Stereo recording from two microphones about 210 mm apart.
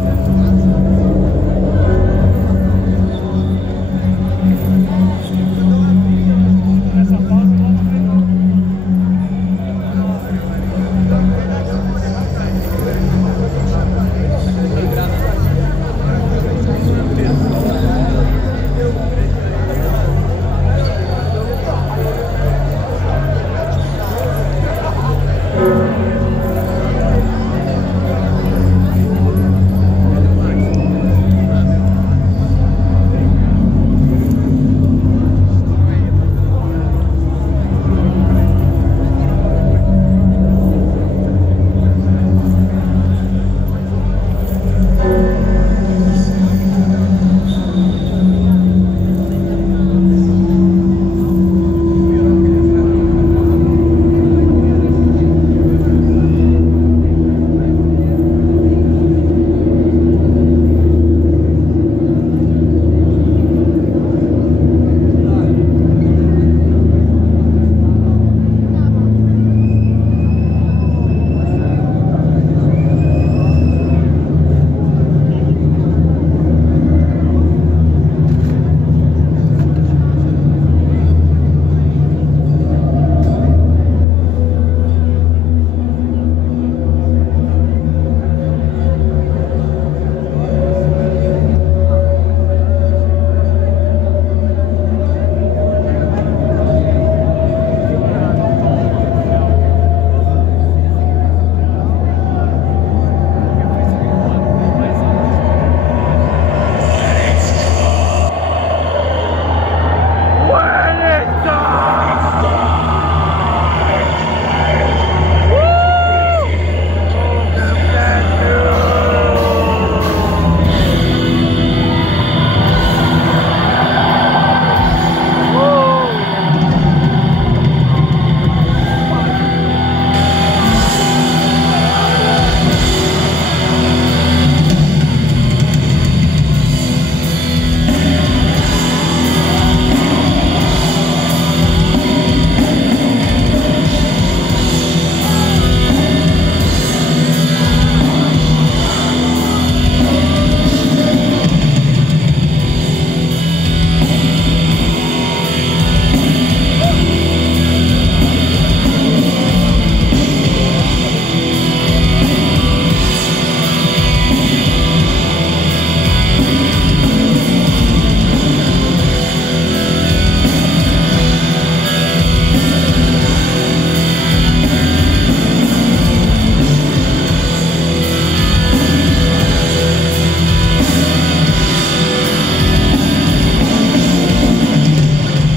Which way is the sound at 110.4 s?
15° right (ahead or behind).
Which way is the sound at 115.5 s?
15° right (ahead or behind).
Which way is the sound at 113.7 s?
65° right (ahead or behind).